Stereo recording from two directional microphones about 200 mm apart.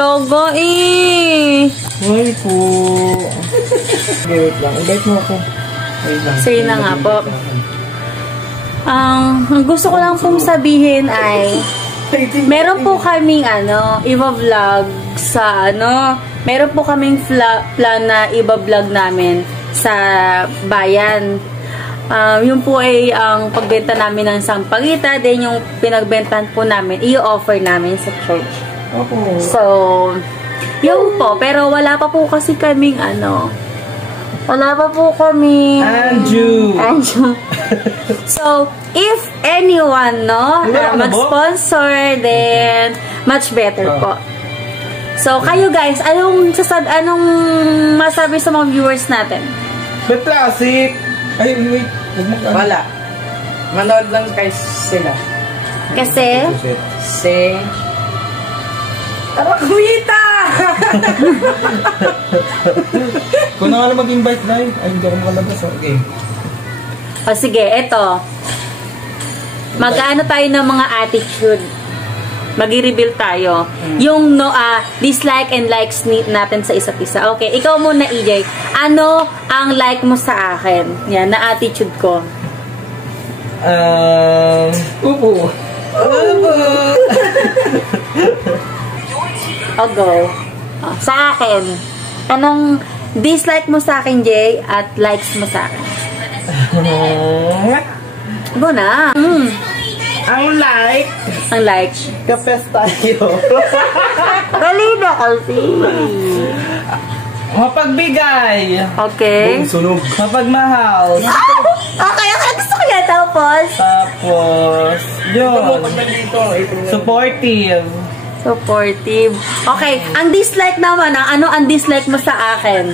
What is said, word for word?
Logo eh. Ay po. Wait lang. Invite mo ako. Wait lang. Sige na nga po. Ang um, gusto ko lang pong sabihin ay meron po kaming ano, i-vlog sa ano, meron po kaming plan na i-vlog namin sa bayan. Um, yung po ay ang pagbenta namin ng sampagita, then yung pinagbentahan po namin, i-offer namin sa church. Okay. So, yun po. Pero wala pa po kasi kaming ano. Wala pa po kaming Andrew. Andrew. So, if anyone, no, uh, mag-sponsor, then much better po. So, kayo guys, anong sasab anong masabi sa mga viewers natin? But classic. Ay, wait. Wala. Manood lang guys sila. Kasi? Si... Tara, kumita! Kung na nga lang mag-invite na yun. Ay, hindi ako makalabas. Okay. O, sige. Eto. Mag-ano tayo ng mga attitude. Mag-i-reveal tayo. Hmm. Yung no, uh, dislike and likes natin sa isa't isa. Okay. Ikaw muna, E J. Ano ang like mo sa akin? Yan, na attitude ko. Um... Upo. Upo. O, go. Oh, sa akin, anong dislike mo sa akin, Jay, at likes mo sa akin? Go na. Mm. Ang like. Ang like. Kapes tayo. Dali na kasi. Mapagbigay. Okay. Sunog. Mapagmahal. Okay, okay. Gusto ko yan. Tapos? Tapos, yun. Supportive. Supportive. Okay, ang dislike naman, ang ano ang dislike mo sa akin?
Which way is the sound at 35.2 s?
Centre (ahead or behind).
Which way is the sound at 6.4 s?
Centre (ahead or behind).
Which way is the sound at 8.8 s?
Centre (ahead or behind).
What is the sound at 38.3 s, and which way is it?
Speech, centre (ahead or behind).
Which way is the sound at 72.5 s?
5° left (ahead or behind).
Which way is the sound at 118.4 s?
Centre (ahead or behind).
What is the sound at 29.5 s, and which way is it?
Speech, 5° left (ahead or behind).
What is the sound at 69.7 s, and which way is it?
A woman's voice, centre (ahead or behind).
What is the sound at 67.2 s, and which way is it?
A woman's voice, centre (ahead or behind).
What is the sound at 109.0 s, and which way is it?
Speech, centre (ahead or behind).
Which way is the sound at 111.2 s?
Centre (ahead or behind).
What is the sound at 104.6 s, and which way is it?
Speech, centre (ahead or behind).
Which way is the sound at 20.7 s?
Centre (ahead or behind).